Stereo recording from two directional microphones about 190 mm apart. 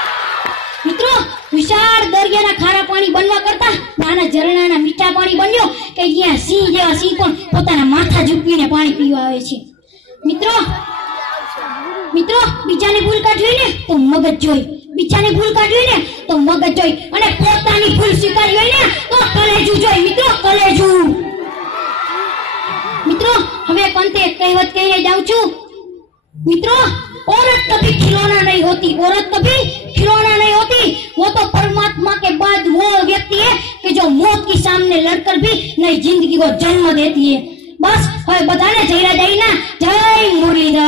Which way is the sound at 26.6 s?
30° right (ahead or behind).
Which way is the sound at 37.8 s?
30° right (ahead or behind).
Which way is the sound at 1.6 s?
35° right (ahead or behind).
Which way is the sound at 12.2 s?
30° right (ahead or behind).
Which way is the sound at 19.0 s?
30° right (ahead or behind).